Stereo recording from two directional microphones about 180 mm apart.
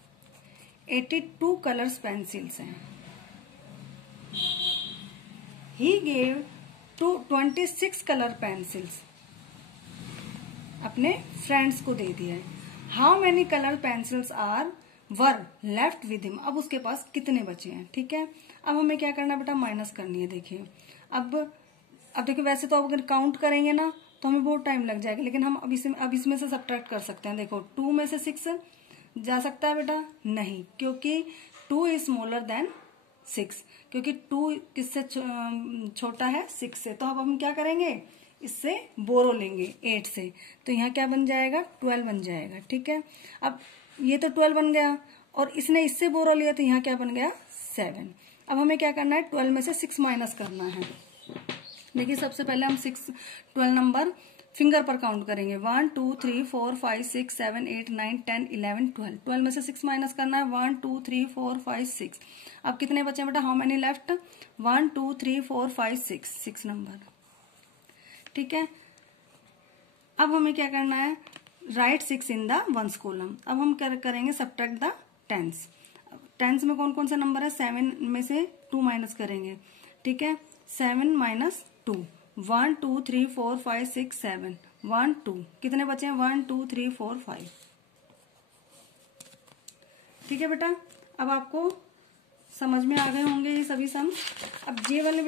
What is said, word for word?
eighty-two colors pencils हैं. He gave to twenty-six color pencils. अपने friends को दे दिया है. How many colour pencils are were left with him. अब उसके पास कितने बचे हैं. ठीक है, अब हमें क्या करना है बेटा, माइनस करनी है. देखिए अब अब देखिए वैसे तो अगर काउंट करेंगे ना तो हमें बहुत टाइम लग जाएगा, लेकिन हम अब इसमें अब इसमें से सब्ट्रैक्ट कर सकते हैं. देखो टू में से सिक्स जा सकता है बेटा, नहीं, क्योंकि two is smaller than six, क्योंकि टू किससे छोटा है, सिक्स से. तो अब हम क्या करेंगे, इससे बोरो लेंगे एट से, तो यहाँ क्या बन जाएगा, ट्वेल्व बन जाएगा. ठीक है, अब ये तो ट्वेल्व बन गया और इसने इससे बोरो लिया तो यहाँ क्या बन गया, सेवन. अब हमें क्या करना है, ट्वेल्व में से सिक्स माइनस करना है. देखिए सबसे पहले हम सिक्स ट्वेल्व नंबर फिंगर पर काउंट करेंगे. One two three four five six seven eight nine ten eleven twelve. Twelve में से सिक्स माइनस करना है. One two three four five six. अब कितने बचे बेटा, how many left, one two three four five six, six number. ठीक है, अब हमें क्या करना है, right six in the ones column. अब हम क्या करेंगे, सब्ट्रैक्ट द टेंस. टेंस में कौन कौन सा नंबर है, सेवन में से टू माइनस करेंगे. ठीक है, seven minus two, one two three four five six seven, one two, कितने बचे हैं, one two three four five. ठीक है बेटा, अब आपको समझ में आ गए होंगे ये सभी सम. अब ये वाले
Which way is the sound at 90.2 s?
40° right (ahead or behind).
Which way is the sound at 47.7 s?
55° right (ahead or behind).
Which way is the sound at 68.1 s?
50° right (ahead or behind).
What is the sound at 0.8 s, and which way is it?
A woman's voice, 50° right (ahead or behind).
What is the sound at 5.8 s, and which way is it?
A woman's voice, 45° right (ahead or behind).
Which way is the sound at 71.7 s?
45° right (ahead or behind).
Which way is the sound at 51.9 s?
65° right (ahead or behind).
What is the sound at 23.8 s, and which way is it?
A woman's voice, 50° right (ahead or behind).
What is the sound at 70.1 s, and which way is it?
A woman's voice, 40° right (ahead or behind).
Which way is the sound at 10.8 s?
55° right (ahead or behind).